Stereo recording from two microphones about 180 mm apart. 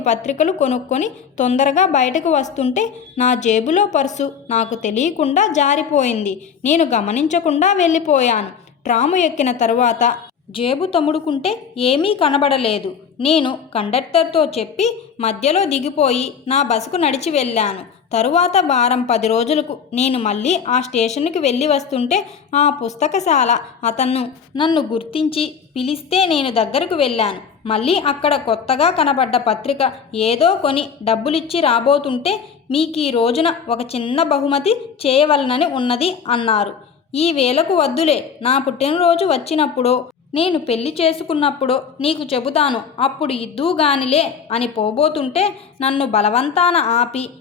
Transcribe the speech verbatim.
పత్రికలు కొనుక్కొని తొందరగా బయటకు వస్తుంటే నా జేబులో పర్సు నాకు తెలియకుండా జారిపోయింది. నేను గమనించకుండా వెళ్ళిపోయాను. ట్రాము ఎక్కిన తరువాత జేబు తముడుకుంటే ఏమీ కనబడలేదు. నేను కండక్టర్తో చెప్పి మధ్యలో దిగిపోయి నా బస్సుకు నడిచి వెళ్ళాను. తరువాత వారం పది రోజులకు నేను మళ్ళీ ఆ స్టేషన్కి వెళ్ళి వస్తుంటే ఆ పుస్తకశాల అతను నన్ను గుర్తించి పిలిస్తే నేను దగ్గరకు వెళ్ళాను. మళ్ళీ అక్కడ కొత్తగా కనబడ్డ పత్రిక ఏదో కొని డబ్బులిచ్చి రాబోతుంటే మీకు ఈ రోజున ఒక చిన్న బహుమతి చేయవలనని ఉన్నది అన్నారు. ఈ వేలకు వద్దులే, నా పుట్టినరోజు వచ్చినప్పుడో నేను పెళ్లి చేసుకున్నప్పుడో నీకు చెబుతాను, అప్పుడు ఇద్దూ గానిలే అని పోబోతుంటే నన్ను బలవంతాన ఆపి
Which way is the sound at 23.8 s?
40° left (ahead or behind).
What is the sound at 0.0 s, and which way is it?
A woman's voice, 40° left (ahead or behind).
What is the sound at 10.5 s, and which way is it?
A woman's voice, 30° left (ahead or behind).